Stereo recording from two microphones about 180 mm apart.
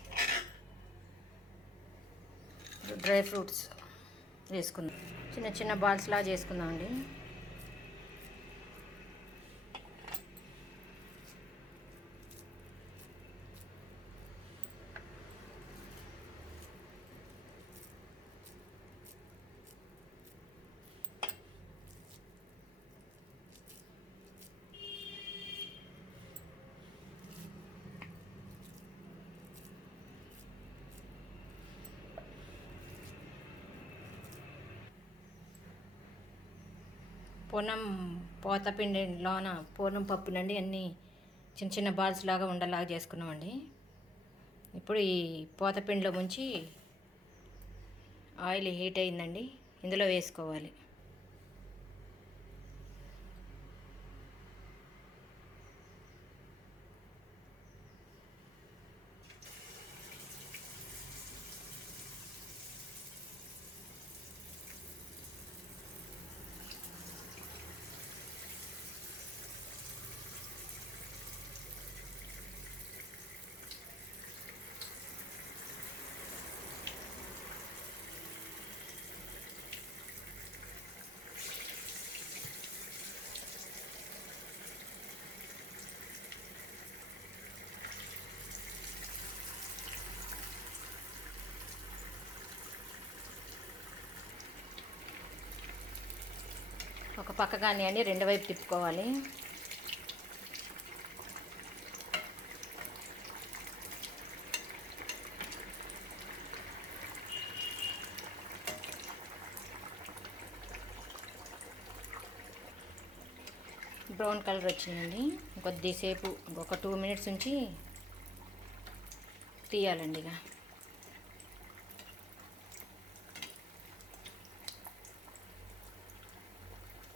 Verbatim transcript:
Dry fruits వేసుకుందాం. చిన్న చిన్న బాల్స్ లాగా చేసుకుందాం అండి. పూర్ణం పోతపిండి లోన పూర్ణం పప్పునండి అన్నీ చిన్న చిన్న బాల్స్ లాగా ఉండలాగా చేసుకున్నామండి. ఇప్పుడు ఈ పోతపిండిలో ముంచి ఆయిల్ హీట్ అయిందండి, ఇందులో వేసుకోవాలి. ఒక పక్క కానీ అండి రెండు వైపు తిప్పుకోవాలి. బ్రౌన్ కలర్ వచ్చిందండి. కొద్దిసేపు ఒక టూ మినిట్స్ నుంచి తీయాలండి. ఇక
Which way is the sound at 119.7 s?
10° right (ahead or behind).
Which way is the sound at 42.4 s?
Centre (ahead or behind).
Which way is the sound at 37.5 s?
Centre (ahead or behind).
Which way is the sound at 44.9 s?
Centre (ahead or behind).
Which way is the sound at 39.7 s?
15° left (ahead or behind).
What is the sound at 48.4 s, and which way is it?
A woman's voice, centre (ahead or behind).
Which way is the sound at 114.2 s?
10° right (ahead or behind).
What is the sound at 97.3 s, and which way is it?
Speech, 10° right (ahead or behind).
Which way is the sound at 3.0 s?
5° left (ahead or behind).